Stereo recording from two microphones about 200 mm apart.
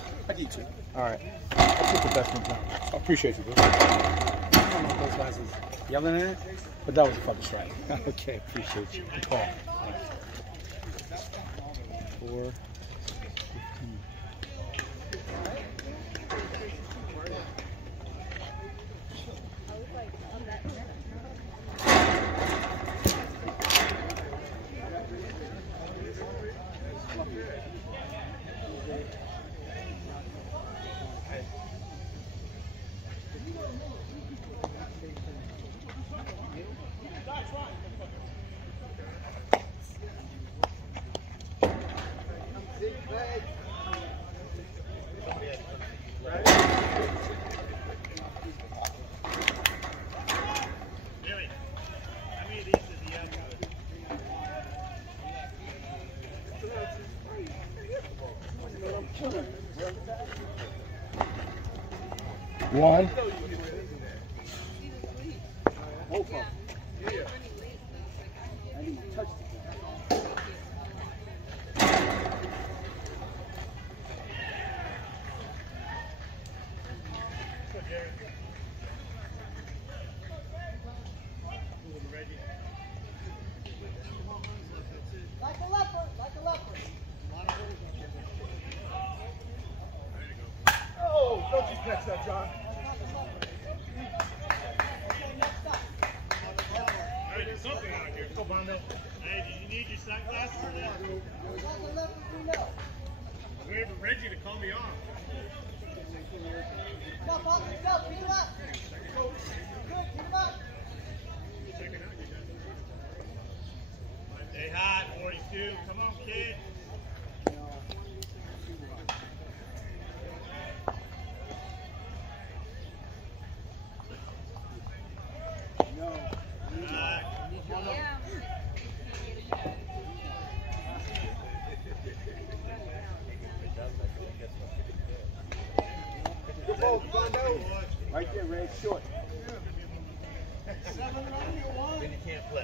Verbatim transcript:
I get you. All right. I'll put the best ones on. I appreciate you, bro. I don't know if those guys was yelling at it, but that was a fucking shot. Okay, appreciate you. Good call. Four. fifteen. One. Like a leopard, like a leopard. Oh, don't you catch that, John. Hey, there's something out here. Come on, hey, do you need your sunglasses for that? We have Reggie to call me off. Go, Pop, go, pick him up. Good, pick him up. Check it out, you guys. Stay hot, forty-two. Come on, kid. Right there, Ray, short. Seven, right here, one. Then you can't play.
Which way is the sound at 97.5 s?
50° left (ahead or behind).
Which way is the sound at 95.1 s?
50° left (ahead or behind).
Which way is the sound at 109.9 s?
50° left (ahead or behind).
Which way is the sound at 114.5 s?
40° left (ahead or behind).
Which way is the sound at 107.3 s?
50° left (ahead or behind).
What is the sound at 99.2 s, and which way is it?
Speech, 45° left (ahead or behind).